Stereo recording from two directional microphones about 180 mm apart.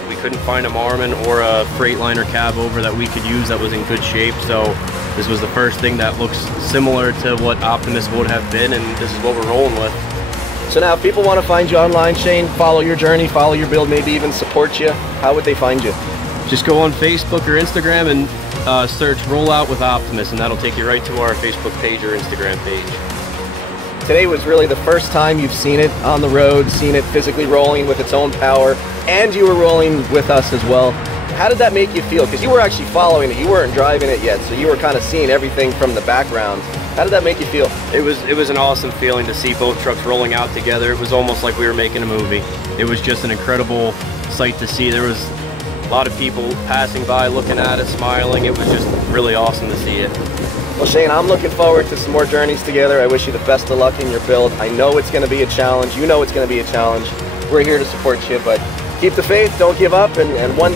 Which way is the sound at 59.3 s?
10° left (ahead or behind).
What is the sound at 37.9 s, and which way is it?
Speech, 20° right (ahead or behind).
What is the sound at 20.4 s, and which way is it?
Speech, 25° right (ahead or behind).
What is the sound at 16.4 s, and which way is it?
Speech, 25° right (ahead or behind).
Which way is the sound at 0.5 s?
20° right (ahead or behind).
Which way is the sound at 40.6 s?
20° right (ahead or behind).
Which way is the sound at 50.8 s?
10° left (ahead or behind).